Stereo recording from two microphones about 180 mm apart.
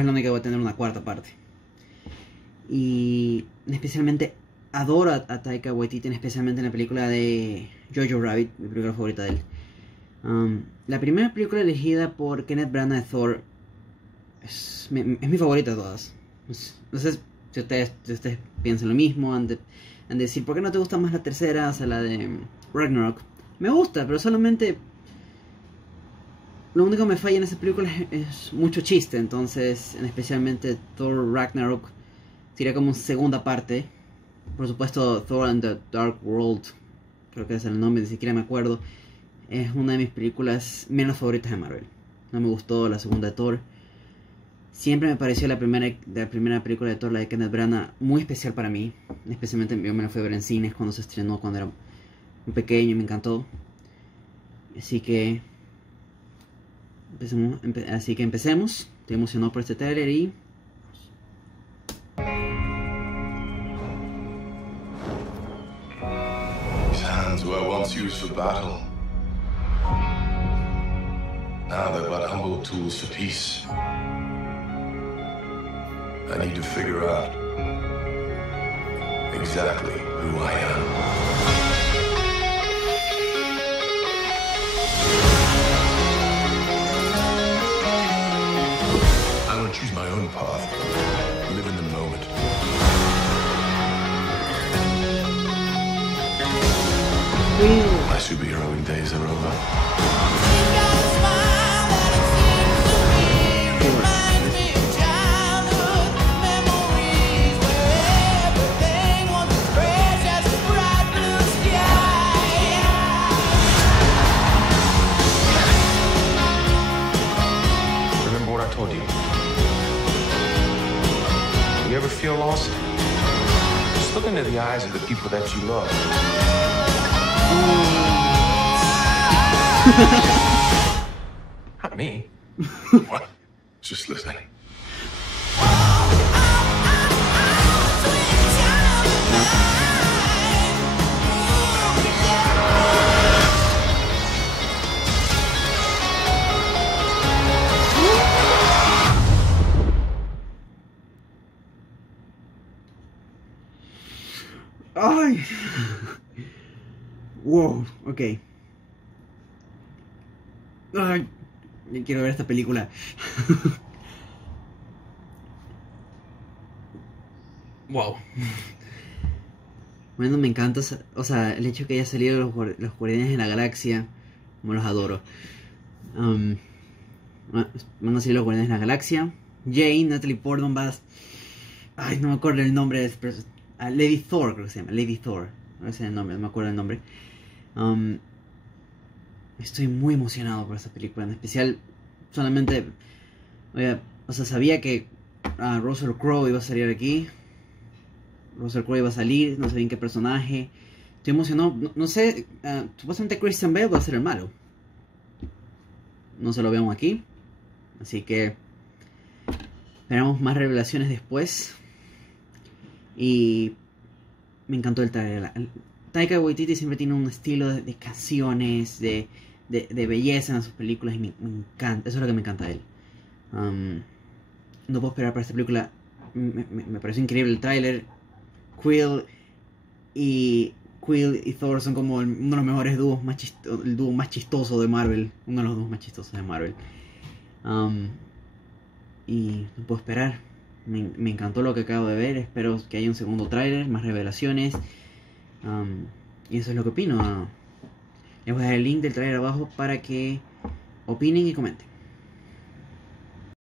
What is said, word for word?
es la única que voy a tener una cuarta parte. Y especialmente adoro a, a Taika Waititi, especialmente en la película de Jojo Rabbit, mi película favorita de él. Um, la primera película elegida por Kenneth Branagh de Thor es mi, es mi favorita de todas. No sé si ustedes, si ustedes piensan lo mismo, han de, han de decir, ¿por qué no te gusta más la tercera, o sea, la de Ragnarok? Me gusta, pero solamente lo único que me falla en esa película es, es mucho chiste. Entonces, especialmente Thor Ragnarok sería como segunda parte. Por supuesto, Thor and the Dark World, creo que es el nombre, ni siquiera me acuerdo, es una de mis películas menos favoritas de Marvel. No me gustó la segunda de Thor. Siempre me pareció la primera, la primera película de Thor, la de Kenneth Branagh, muy especial para mí. Especialmente yo me la fui a ver en cines cuando se estrenó, cuando era muy pequeño, y me encantó. Así que empecemos, empe así que empecemos. Estoy emocionado por este trailer y... These hands were once used for battle. Now they're but humble tools for peace. I need to figure out exactly who I am. I'm gonna choose my own path. Live in the moment. My superheroing days are over. You ever feel lost? Just look into the eyes of the people that you love. Not me. What? Just listening. Ay. Wow, ok. Ay, yo quiero ver esta película. Wow. Bueno, me encanta, o sea, el hecho que haya salido los, los Guardianes de la Galaxia, como los adoro. Um, van a salir los Guardianes de la Galaxia. Jane, Natalie Portman va a... Ay, no me acuerdo el nombre de ese personaje. Uh, Lady Thor, creo que se llama, Lady Thor. No sé el nombre, no me acuerdo el nombre. Um, estoy muy emocionado por esta película, en especial solamente, oye, o sea, sabía que uh, Russell Crowe iba a salir aquí. Russell Crowe iba a salir, no sabía en qué personaje. Estoy emocionado, no, no sé, uh, supuestamente Christian Bale va a ser el malo. No se lo vemos aquí, así que esperamos más revelaciones después. Y me encantó el trailer. Taika Waititi siempre tiene un estilo de, de canciones, de, de, de belleza en sus películas y me, me encanta, eso es lo que me encanta de él. Um, no puedo esperar para esta película. Me, me, me pareció increíble el trailer. Quill y Quill y Thor son como uno de los mejores dúos, más chistoso, el dúo más chistoso de Marvel, uno de los dúos más chistosos de Marvel. Um, y no puedo esperar. Me, me encantó lo que acabo de ver. Espero que haya un segundo tráiler, más revelaciones. Um, y eso es lo que opino. Uh, les voy a dejar el link del tráiler abajo para que opinen y comenten.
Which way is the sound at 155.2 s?
Centre (ahead or behind).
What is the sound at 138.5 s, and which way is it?
Music, centre (ahead or behind).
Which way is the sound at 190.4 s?
5° left (ahead or behind).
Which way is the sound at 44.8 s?
Centre (ahead or behind).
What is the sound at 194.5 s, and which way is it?
Speech, centre (ahead or behind).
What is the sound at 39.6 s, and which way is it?
Speech, centre (ahead or behind).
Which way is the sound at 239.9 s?
Centre (ahead or behind).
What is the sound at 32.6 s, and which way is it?
Speech, centre (ahead or behind).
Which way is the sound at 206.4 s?
5° left (ahead or behind).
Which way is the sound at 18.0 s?
5° left (ahead or behind).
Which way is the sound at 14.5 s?
Centre (ahead or behind).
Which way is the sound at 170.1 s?
Centre (ahead or behind).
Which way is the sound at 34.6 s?
5° left (ahead or behind).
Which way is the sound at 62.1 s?
Centre (ahead or behind).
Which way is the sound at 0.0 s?
5° left (ahead or behind).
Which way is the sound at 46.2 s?
Centre (ahead or behind).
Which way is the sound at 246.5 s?
Centre (ahead or behind).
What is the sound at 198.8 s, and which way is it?
Speech, centre (ahead or behind).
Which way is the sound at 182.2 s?
Centre (ahead or behind).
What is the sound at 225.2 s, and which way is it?
Speech, 5° left (ahead or behind).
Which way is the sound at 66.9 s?
Centre (ahead or behind).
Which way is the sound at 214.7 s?
Centre (ahead or behind).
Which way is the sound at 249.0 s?
5° left (ahead or behind).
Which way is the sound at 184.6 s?
Centre (ahead or behind).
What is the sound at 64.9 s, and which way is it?
Music, centre (ahead or behind).